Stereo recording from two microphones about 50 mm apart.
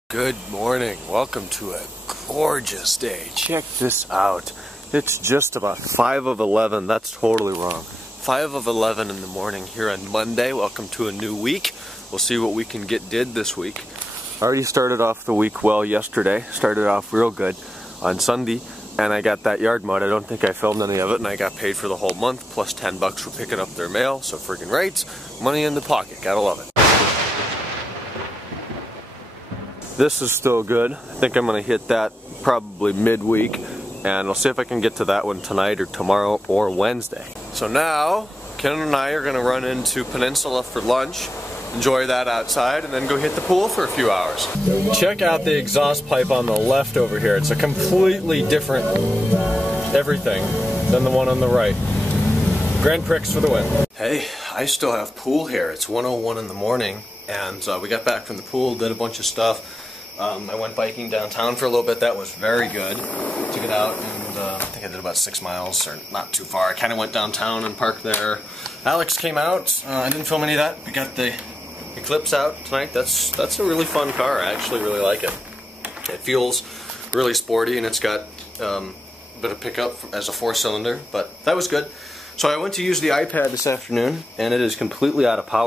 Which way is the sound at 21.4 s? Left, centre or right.
Centre.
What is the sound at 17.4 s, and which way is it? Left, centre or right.
Speech, right.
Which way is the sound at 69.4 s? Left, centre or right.
Centre.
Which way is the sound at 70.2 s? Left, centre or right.
Centre.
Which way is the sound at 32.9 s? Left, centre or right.
Left.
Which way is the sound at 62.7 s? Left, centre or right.
Left.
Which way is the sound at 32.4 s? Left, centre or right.
Centre.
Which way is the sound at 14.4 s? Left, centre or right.
Right.